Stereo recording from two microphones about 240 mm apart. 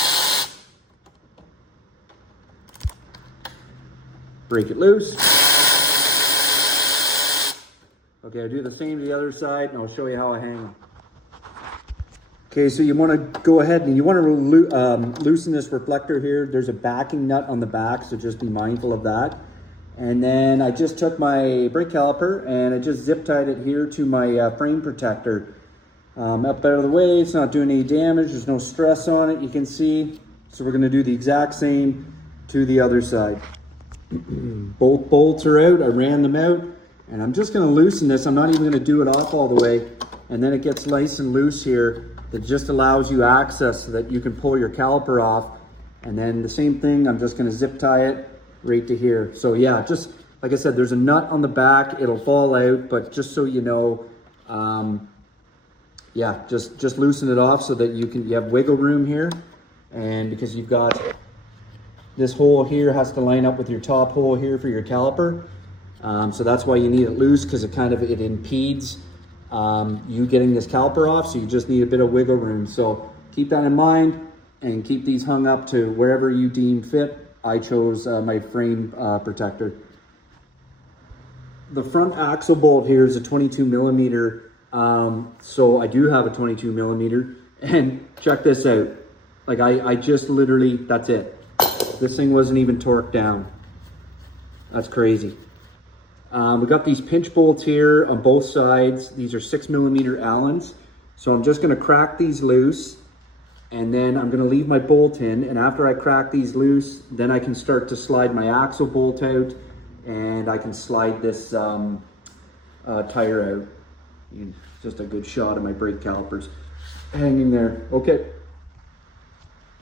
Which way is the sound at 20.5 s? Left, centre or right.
Left.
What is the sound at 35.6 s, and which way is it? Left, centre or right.
Speech, left.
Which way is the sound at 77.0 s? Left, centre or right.
Left.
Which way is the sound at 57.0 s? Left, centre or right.
Left.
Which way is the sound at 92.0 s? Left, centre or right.
Left.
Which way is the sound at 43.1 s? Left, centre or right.
Left.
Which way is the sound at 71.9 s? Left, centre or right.
Left.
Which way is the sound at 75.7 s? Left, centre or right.
Left.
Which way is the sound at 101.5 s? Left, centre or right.
Left.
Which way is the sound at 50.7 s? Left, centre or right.
Left.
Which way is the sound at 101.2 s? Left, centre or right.
Left.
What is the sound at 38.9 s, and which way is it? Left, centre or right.
Speech, left.